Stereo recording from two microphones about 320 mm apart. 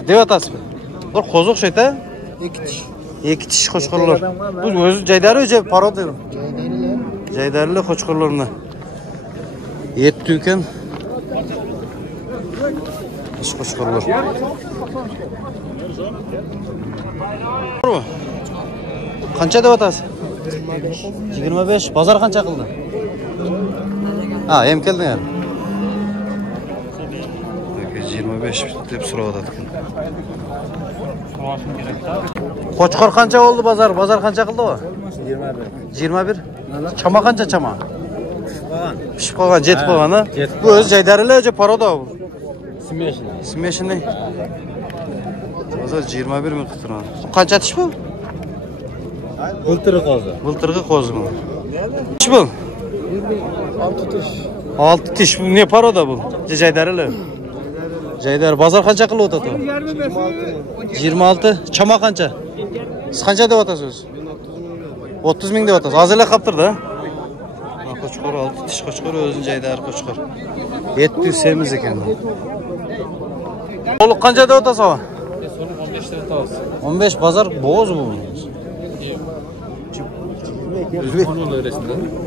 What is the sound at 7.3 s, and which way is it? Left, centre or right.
A man's voice, centre.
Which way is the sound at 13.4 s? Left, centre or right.
Centre.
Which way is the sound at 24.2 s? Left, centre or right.
Centre.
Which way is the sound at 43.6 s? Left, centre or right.
Centre.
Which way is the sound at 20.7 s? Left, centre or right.
Right.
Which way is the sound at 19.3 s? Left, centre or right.
Centre.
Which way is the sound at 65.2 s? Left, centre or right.
Centre.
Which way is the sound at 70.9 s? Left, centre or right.
Centre.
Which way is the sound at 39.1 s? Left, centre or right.
Centre.